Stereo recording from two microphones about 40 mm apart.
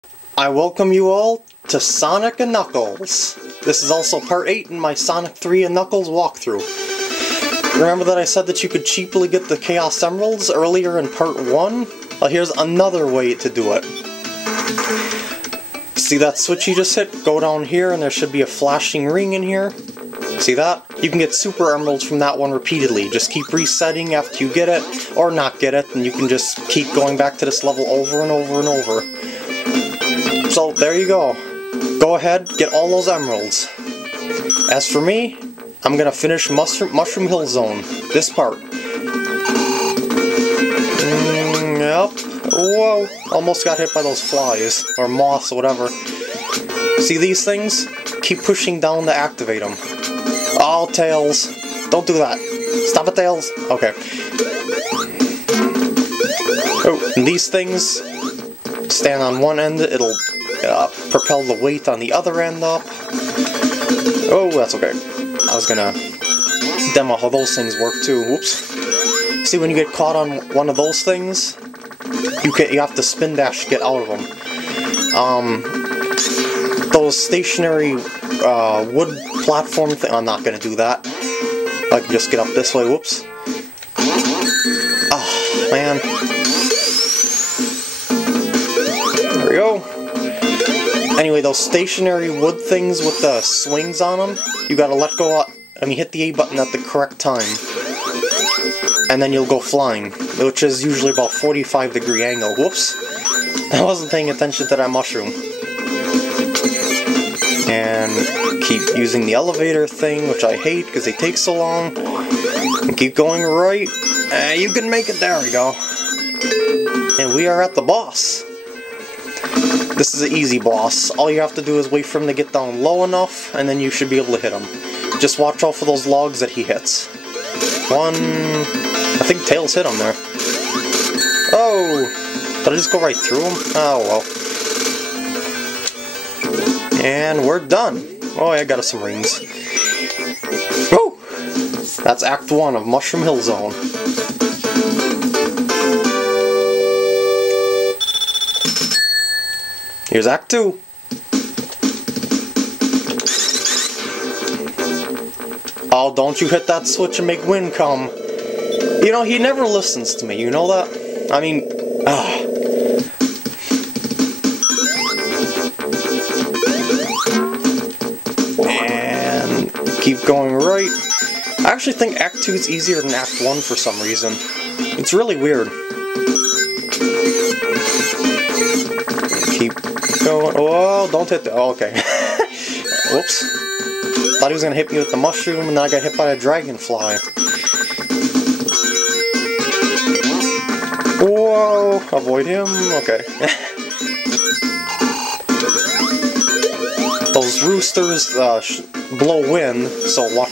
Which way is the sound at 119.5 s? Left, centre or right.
Centre.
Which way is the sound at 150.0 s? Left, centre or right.
Centre.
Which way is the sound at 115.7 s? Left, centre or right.
Centre.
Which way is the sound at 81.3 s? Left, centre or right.
Centre.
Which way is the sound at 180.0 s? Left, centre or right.
Centre.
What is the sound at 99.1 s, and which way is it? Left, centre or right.
Speech, centre.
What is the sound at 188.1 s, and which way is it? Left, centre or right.
Music, centre.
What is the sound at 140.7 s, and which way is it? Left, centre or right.
Music, centre.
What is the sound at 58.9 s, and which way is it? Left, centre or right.
Speech, centre.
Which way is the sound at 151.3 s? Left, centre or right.
Centre.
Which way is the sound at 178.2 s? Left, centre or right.
Centre.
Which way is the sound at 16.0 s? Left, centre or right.
Centre.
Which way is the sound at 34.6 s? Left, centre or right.
Centre.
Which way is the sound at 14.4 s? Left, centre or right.
Centre.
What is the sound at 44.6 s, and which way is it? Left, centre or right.
Speech, centre.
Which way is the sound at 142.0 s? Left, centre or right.
Centre.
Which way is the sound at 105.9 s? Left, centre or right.
Centre.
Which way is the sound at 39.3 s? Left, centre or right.
Centre.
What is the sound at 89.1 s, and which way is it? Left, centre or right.
Music, centre.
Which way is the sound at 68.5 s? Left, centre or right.
Centre.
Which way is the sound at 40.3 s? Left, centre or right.
Centre.